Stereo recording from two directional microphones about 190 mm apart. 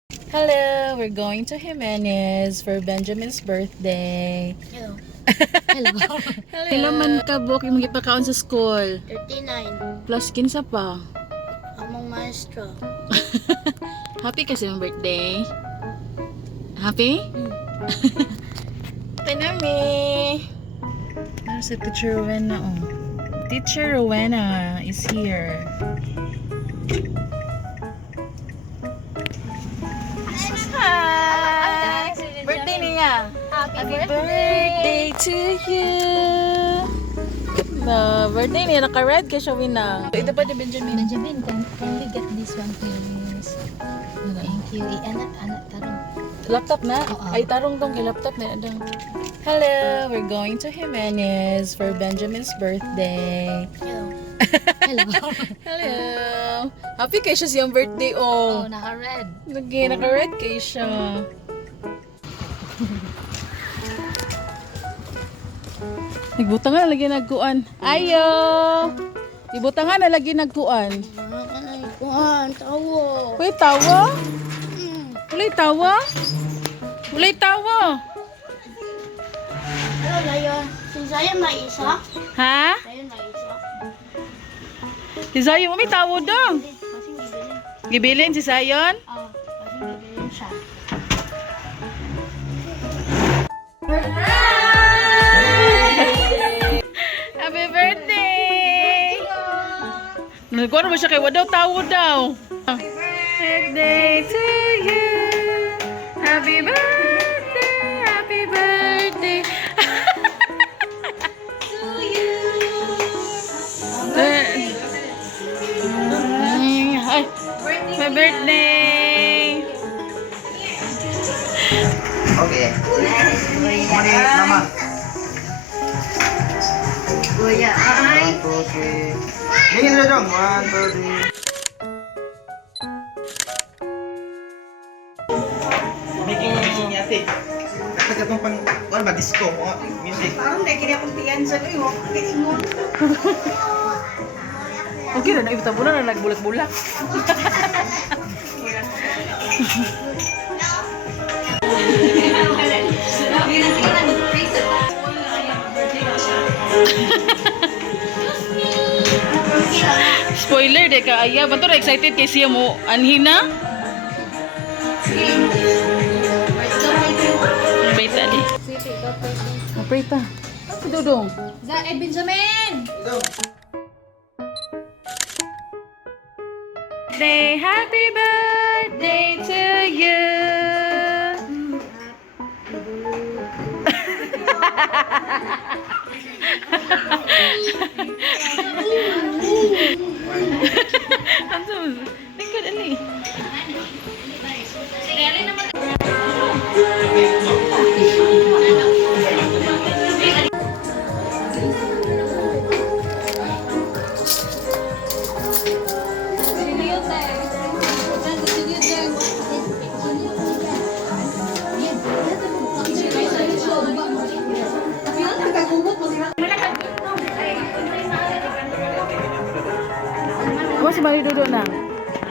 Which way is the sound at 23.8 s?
15° left (ahead or behind).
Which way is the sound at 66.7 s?
10° left (ahead or behind).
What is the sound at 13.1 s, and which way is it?
Speech, 15° right (ahead or behind).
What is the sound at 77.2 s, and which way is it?
Speech, 5° left (ahead or behind).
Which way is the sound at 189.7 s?
5° right (ahead or behind).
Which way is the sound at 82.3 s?
10° right (ahead or behind).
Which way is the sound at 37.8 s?
30° left (ahead or behind).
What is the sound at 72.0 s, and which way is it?
A child's voice, 55° left (ahead or behind).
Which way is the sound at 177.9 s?
10° right (ahead or behind).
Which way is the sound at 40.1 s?
10° right (ahead or behind).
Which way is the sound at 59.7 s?
25° right (ahead or behind).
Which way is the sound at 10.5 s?
15° right (ahead or behind).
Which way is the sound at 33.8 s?
15° left (ahead or behind).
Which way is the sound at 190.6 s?
5° right (ahead or behind).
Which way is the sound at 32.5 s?
15° left (ahead or behind).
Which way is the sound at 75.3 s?
5° left (ahead or behind).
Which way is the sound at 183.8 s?
10° right (ahead or behind).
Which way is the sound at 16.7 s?
20° right (ahead or behind).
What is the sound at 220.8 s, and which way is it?
Chatter, 15° right (ahead or behind).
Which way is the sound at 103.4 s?
15° right (ahead or behind).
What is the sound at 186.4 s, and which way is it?
Chuckle, 15° right (ahead or behind).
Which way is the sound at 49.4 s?
15° right (ahead or behind).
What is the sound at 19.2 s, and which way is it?
Speech, 5° right (ahead or behind).